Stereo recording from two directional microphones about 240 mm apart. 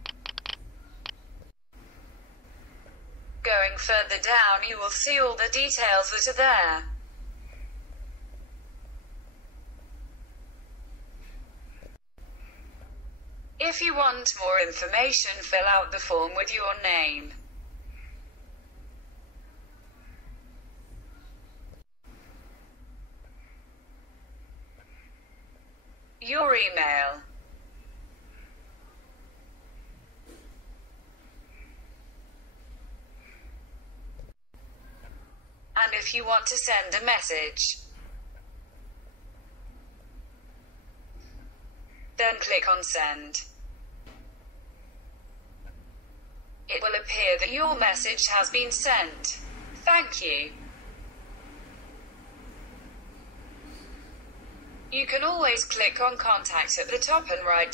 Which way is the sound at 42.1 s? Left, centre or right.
Right.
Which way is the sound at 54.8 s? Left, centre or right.
Right.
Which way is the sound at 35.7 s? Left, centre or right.
Right.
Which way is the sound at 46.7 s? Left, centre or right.
Right.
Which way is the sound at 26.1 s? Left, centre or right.
Right.